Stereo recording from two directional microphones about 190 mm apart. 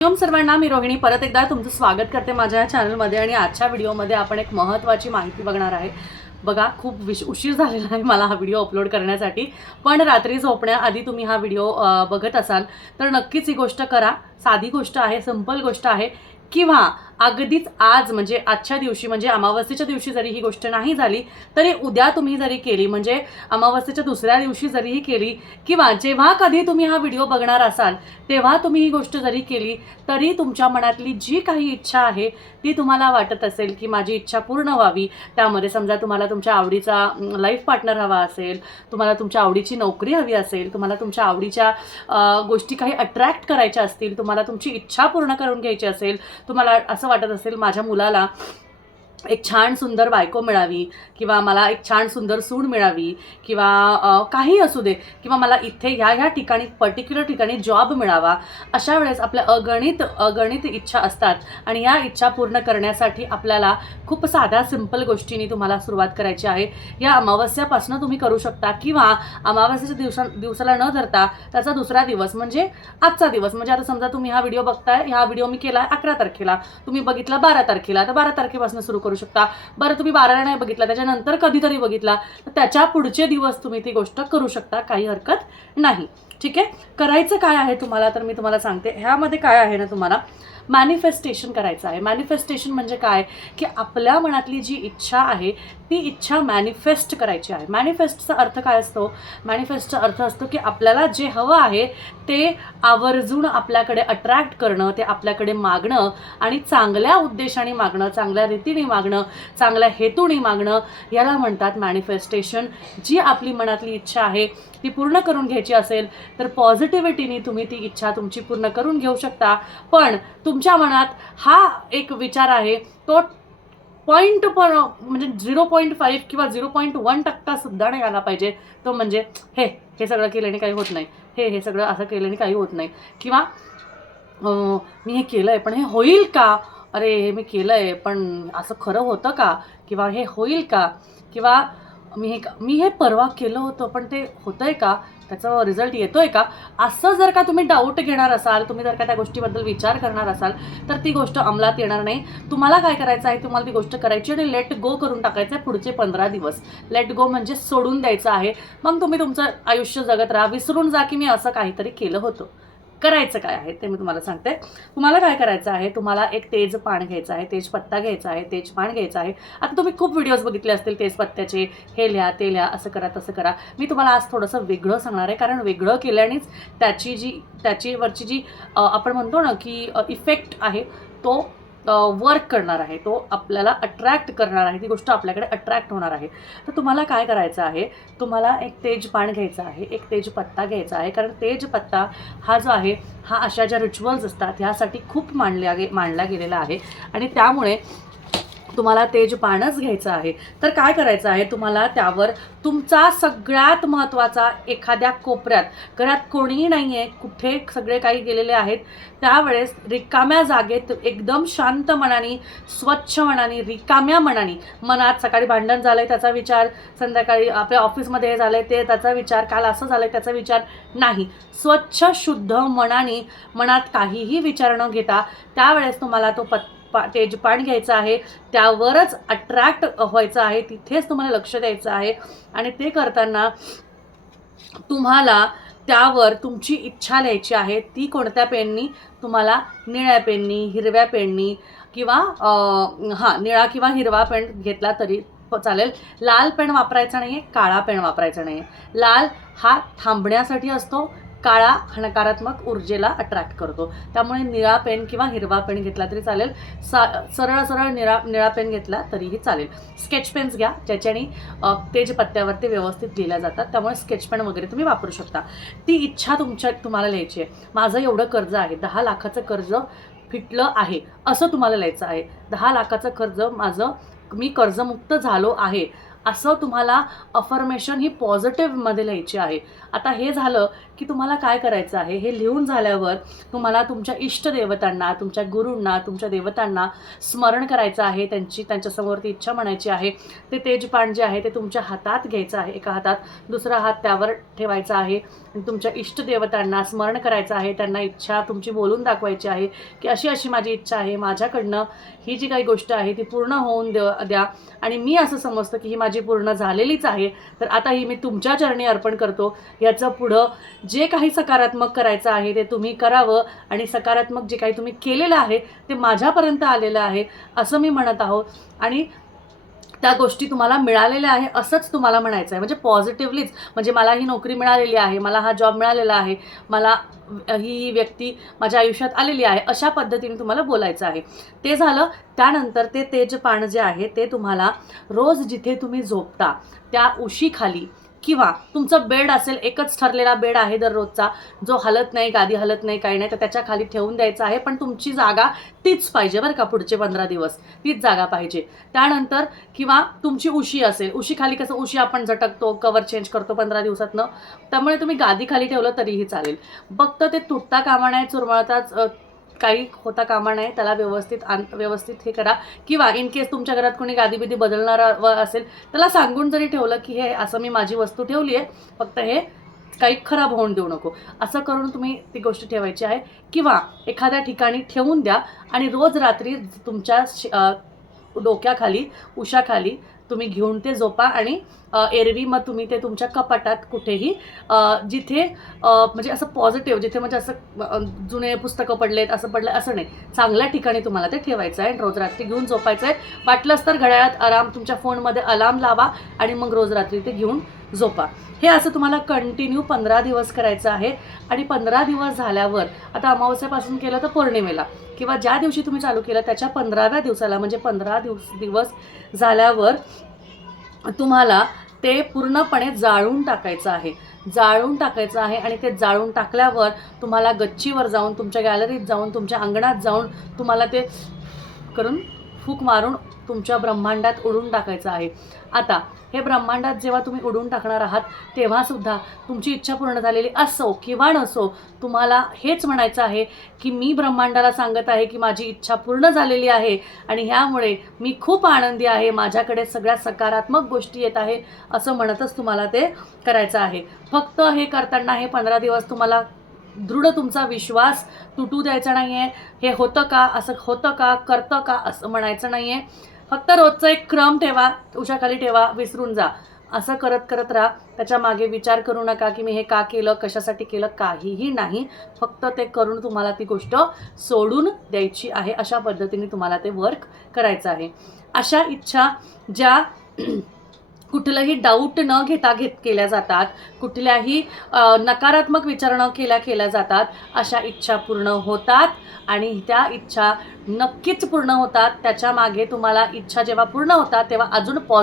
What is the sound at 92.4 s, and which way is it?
A woman's voice, 5° right (ahead or behind).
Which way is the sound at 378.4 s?
5° right (ahead or behind).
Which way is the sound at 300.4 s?
5° right (ahead or behind).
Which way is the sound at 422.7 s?
5° right (ahead or behind).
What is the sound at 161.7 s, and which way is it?
A woman's voice, 5° right (ahead or behind).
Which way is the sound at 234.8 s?
5° right (ahead or behind).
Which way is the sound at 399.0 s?
5° right (ahead or behind).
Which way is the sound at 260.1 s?
5° right (ahead or behind).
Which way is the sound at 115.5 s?
5° right (ahead or behind).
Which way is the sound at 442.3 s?
25° right (ahead or behind).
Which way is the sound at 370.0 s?
5° right (ahead or behind).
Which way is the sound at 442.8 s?
5° right (ahead or behind).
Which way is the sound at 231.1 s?
5° right (ahead or behind).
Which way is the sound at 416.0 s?
5° right (ahead or behind).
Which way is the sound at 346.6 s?
5° right (ahead or behind).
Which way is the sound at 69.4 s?
5° right (ahead or behind).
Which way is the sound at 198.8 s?
5° right (ahead or behind).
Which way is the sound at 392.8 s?
5° right (ahead or behind).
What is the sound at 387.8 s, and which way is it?
A woman's voice, 5° right (ahead or behind).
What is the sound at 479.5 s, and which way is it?
Speech, 5° right (ahead or behind).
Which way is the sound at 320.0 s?
5° right (ahead or behind).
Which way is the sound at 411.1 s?
5° right (ahead or behind).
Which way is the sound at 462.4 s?
5° right (ahead or behind).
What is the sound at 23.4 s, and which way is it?
A woman's voice, 5° right (ahead or behind).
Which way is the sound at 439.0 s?
5° right (ahead or behind).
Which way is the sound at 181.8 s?
5° right (ahead or behind).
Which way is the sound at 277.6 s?
5° right (ahead or behind).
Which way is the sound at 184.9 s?
5° right (ahead or behind).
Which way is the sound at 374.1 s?
5° right (ahead or behind).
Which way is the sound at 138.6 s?
5° right (ahead or behind).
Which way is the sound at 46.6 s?
5° right (ahead or behind).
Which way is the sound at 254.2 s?
5° right (ahead or behind).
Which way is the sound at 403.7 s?
5° right (ahead or behind).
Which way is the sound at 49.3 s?
5° right (ahead or behind).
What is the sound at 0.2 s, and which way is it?
A woman's voice, 5° right (ahead or behind).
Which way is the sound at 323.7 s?
5° right (ahead or behind).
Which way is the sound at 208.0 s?
5° right (ahead or behind).